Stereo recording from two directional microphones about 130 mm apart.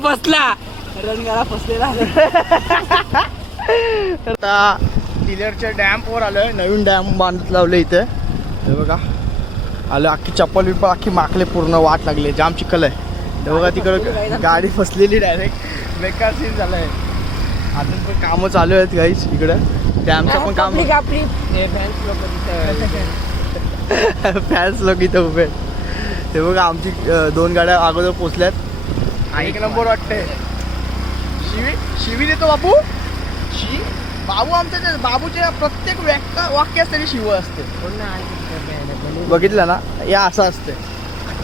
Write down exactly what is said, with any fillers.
फसला रणगाडा फसलेला. आता दिलेरच्या डॅम्पवर आलोय. नवीन डॅम बांधत लावलं इथे. हे बघा आलं. अख्खी चप्पल बिप्पल अख्खी माकले पूर्ण वाट लागली. जाम चिखल आहे. हे बघा तिकडं गाडी फसलेली डायरेक्ट. बेकार सीन झालाय. अजून पण कामं चालू आहेत गाईस इकडं. डॅमचं पण काम. फॅन्स लोक इथं उभे. ते बघा आमची दोन गाड्या अगोदर पोचल्यात. एक नंबर वाटते. शिवी शिवी देतो बाबू. शी बाबू आमच्या बाबूच्या प्रत्येक वाक्य वाक्यात तरी शिव असते. बघितलं ना. या असं असते.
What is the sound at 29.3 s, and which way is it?
Speech, 10° left (ahead or behind).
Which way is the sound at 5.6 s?
10° left (ahead or behind).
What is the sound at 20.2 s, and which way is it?
Speech, 25° left (ahead or behind).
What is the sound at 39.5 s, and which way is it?
Speech, 15° right (ahead or behind).